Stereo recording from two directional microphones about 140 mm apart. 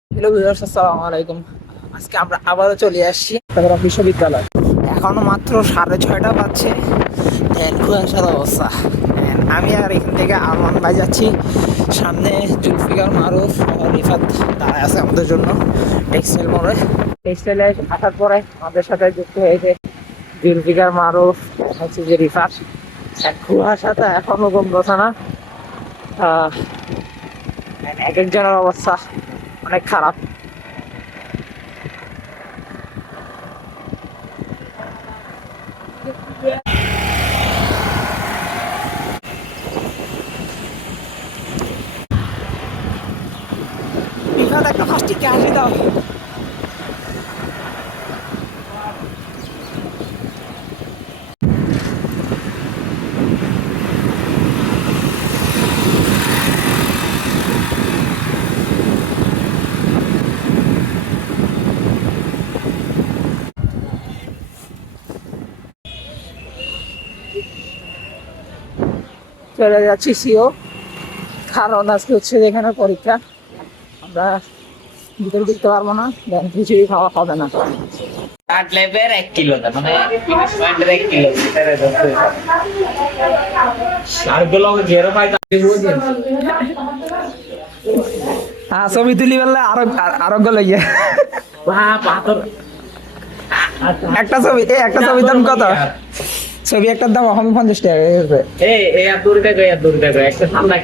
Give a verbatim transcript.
Hello viewers, আসসালামু আলাইকুম। আজকে আমরা আবারও চলে আসছি চট্টগ্রাম বিশ্ববিদ্যালয়। এখনো মাত্র সাড়ে ছয়টা বাজছে, দেন কুয়াশার অবস্থা। আমি আর এখান থেকে আরমান ভাই যাচ্ছি, সামনে জুলফিকার মারুফ রিফাত দাঁড়ায় আছে আমাদের জন্য টেক্সটাইল মোড়ে। টেক্সটাইলে আসার পরে আমাদের সাথে যুক্ত হয়েছে জুলফিকার মারুফ, হচ্ছে যে রিফাত। কুয়াশাটা এখনো কমছে না, এক একজনের অবস্থা অনেক খারাপ। একটা ফার্স্টে হাসি দাও। চলে যাচ্ছি সিও, কারণ আজকে হচ্ছে যেখানে পরীক্ষা, আমরা ভিতরে ঢুকতে পারবো না, কিছুই খাওয়া হবে না। এক কিলো এক কিলো ছবি তুলি বললে আরো আরোগ্য লেগে একটা ছবি একটা ছবির দাম কত? ছবি একটার দাম এখন পঞ্চাশ টাকা।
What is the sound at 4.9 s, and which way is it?
Speech, 15° left (ahead or behind).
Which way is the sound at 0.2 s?
20° left (ahead or behind).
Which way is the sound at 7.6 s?
30° left (ahead or behind).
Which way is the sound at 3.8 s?
30° left (ahead or behind).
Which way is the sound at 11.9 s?
50° left (ahead or behind).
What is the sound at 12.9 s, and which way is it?
Speech, 65° left (ahead or behind).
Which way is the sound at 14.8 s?
25° left (ahead or behind).